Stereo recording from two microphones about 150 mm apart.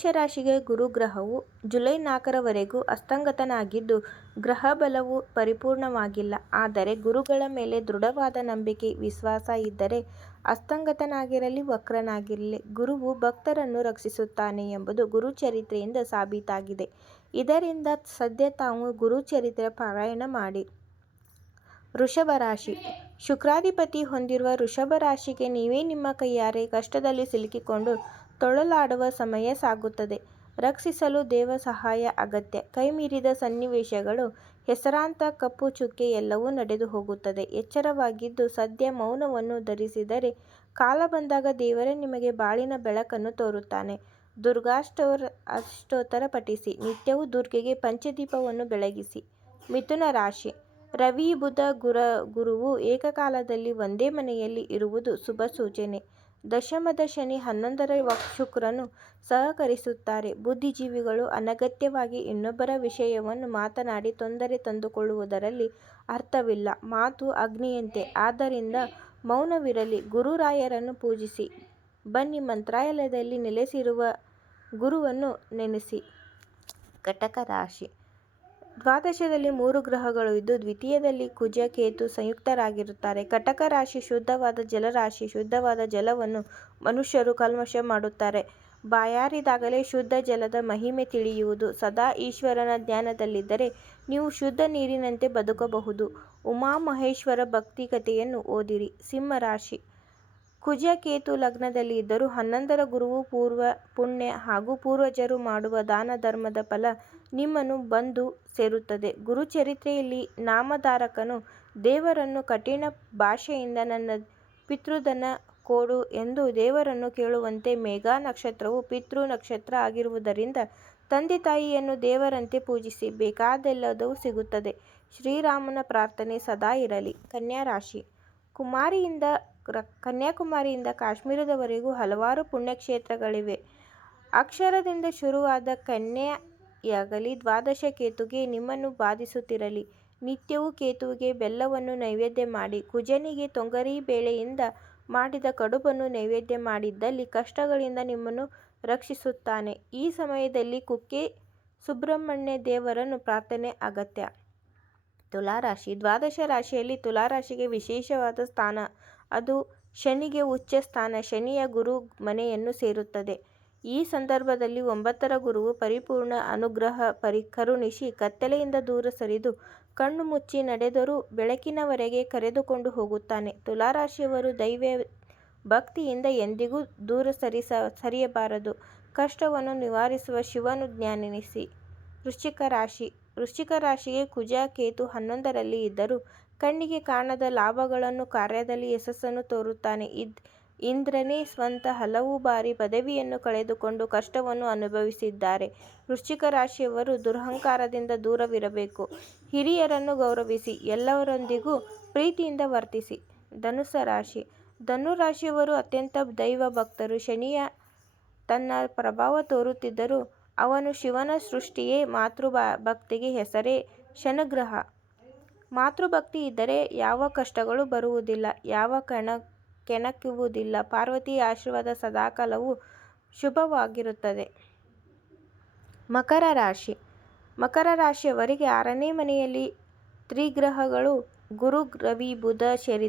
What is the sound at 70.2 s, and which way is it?
Speech, 10° left (ahead or behind).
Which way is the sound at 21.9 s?
5° left (ahead or behind).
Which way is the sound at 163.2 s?
10° left (ahead or behind).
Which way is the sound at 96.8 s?
10° left (ahead or behind).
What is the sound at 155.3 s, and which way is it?
A woman's voice, 10° left (ahead or behind).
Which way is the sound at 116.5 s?
15° left (ahead or behind).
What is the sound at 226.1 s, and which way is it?
Speech, 5° left (ahead or behind).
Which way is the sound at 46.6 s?
5° left (ahead or behind).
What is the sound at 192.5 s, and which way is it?
A woman's voice, 10° left (ahead or behind).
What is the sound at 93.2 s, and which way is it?
Speech, 10° left (ahead or behind).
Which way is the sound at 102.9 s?
20° right (ahead or behind).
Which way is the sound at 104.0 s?
10° left (ahead or behind).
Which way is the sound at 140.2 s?
10° left (ahead or behind).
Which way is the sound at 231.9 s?
10° left (ahead or behind).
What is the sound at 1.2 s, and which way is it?
Speech, 25° right (ahead or behind).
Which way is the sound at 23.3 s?
5° left (ahead or behind).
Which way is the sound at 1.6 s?
5° right (ahead or behind).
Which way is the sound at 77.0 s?
10° left (ahead or behind).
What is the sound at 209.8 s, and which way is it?
Speech, 10° left (ahead or behind).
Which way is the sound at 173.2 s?
10° left (ahead or behind).